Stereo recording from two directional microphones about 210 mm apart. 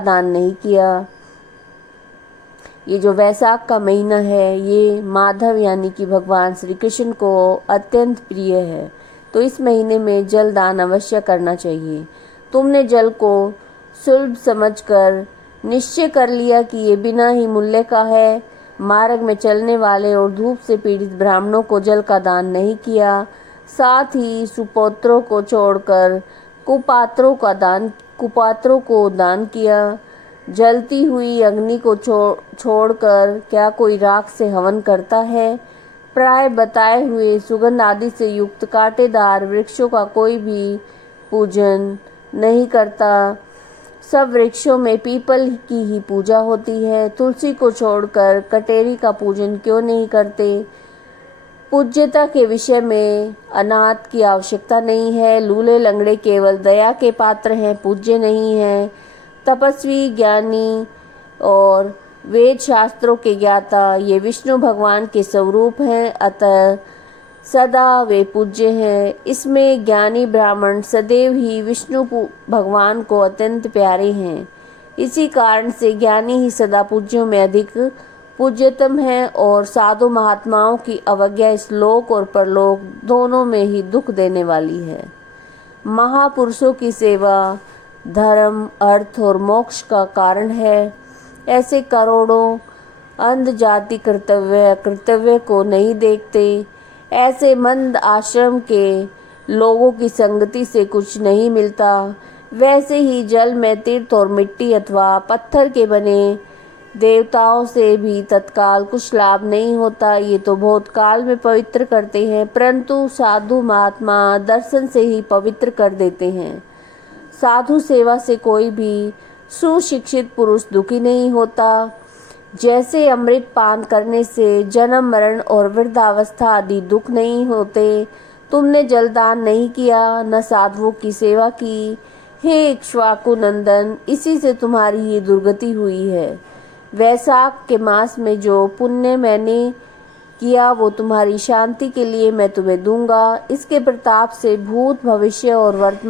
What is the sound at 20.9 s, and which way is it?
A woman's voice, 20° left (ahead or behind).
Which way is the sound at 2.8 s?
20° left (ahead or behind).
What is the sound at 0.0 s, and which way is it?
A woman's voice, 20° left (ahead or behind).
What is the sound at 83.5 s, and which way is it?
A woman's voice, 25° left (ahead or behind).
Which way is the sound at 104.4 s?
25° left (ahead or behind).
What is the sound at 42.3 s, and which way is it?
Speech, 20° left (ahead or behind).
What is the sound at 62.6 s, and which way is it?
Speech, 25° left (ahead or behind).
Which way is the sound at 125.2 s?
20° left (ahead or behind).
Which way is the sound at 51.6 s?
20° left (ahead or behind).